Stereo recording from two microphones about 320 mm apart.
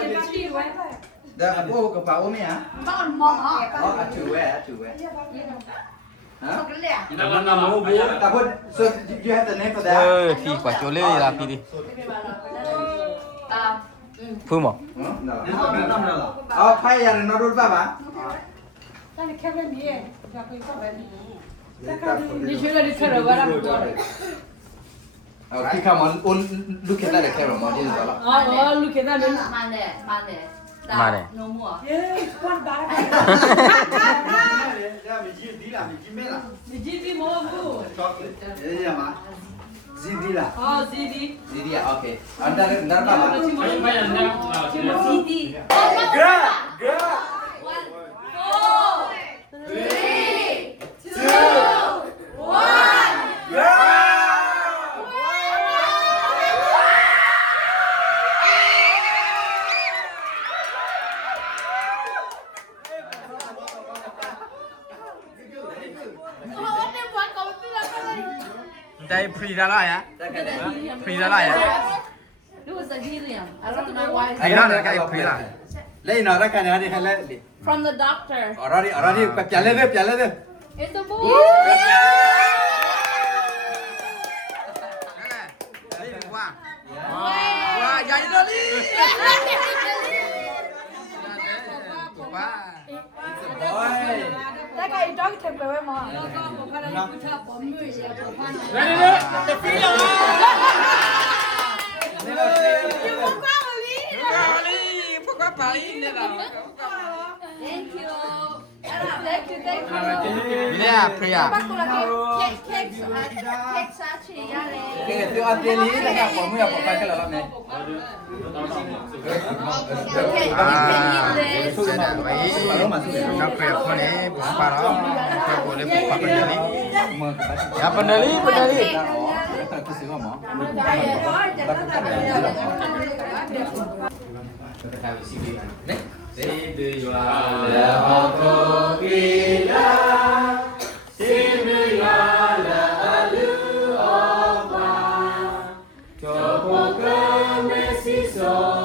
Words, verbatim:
Dah aku ke bawah ni ah. Bawah bawah. Oh, acu eh, acu eh. Hah? Nama nama bu. Tapi so you have the name for that. Eh, pi kwa chole lah pi di. Ta. Phu mo? Oh, pai yang norul baba. Tadi Kevin ni eh, dah kau ikut balik. Ni cuma di sana barang betul. Oh, kita mau un look at that camera mau jadi apa? Oh, look at that. Mana, mana. Mana? Nomor. Eh, kuat banget. Ya, biji di lah, biji merah. Biji di mau bu. Chocolate. Eh, ya mah. Zidi lah. Oh, Zidi. Zidi ya, okay. Anda anda apa? Zidi. Gerak, gerak. One, four, three, two, one, go. Đây free ra lại á, free ra lại á. It was a helium. I don't know why. Anh nói là cái free lại. Lấy nó ra cái này đi hay lấy đi. From the doctor. Ở đó đi, ở đó đi, chả lấy đi, chả lấy đi. It's a book. Lấy đi qua. Wow, dạy nó đi. Quá. Boy. That guy dog take away more. No, no, no. Nó cứ thở bấm mũi vậy, bấm pan. Đây đây, cái phi rồi. Yêu quá Paris. Paris, pourquoi Paris này là? Thank you. Thank you, thank you. Yeah, Priya. Bắt cô là cake, cake, cake sachi ya le. Cái tiêu ăn tiền lý là cả bấm mũi bấm pan cái là làm này. Okay, you can eat this. Nó Priya con này bấm pan đó. Kita boleh buka pendali. Ya pendali, pendali. C'est de joie le rencontre. C'est de joie le allure au bas. Ton cœur merci.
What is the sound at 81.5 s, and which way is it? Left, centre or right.
Speech, centre.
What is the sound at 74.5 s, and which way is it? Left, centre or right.
A man's voice, centre.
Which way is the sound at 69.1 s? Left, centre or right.
Centre.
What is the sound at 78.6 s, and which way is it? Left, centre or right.
Speech, centre.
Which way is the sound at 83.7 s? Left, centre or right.
Centre.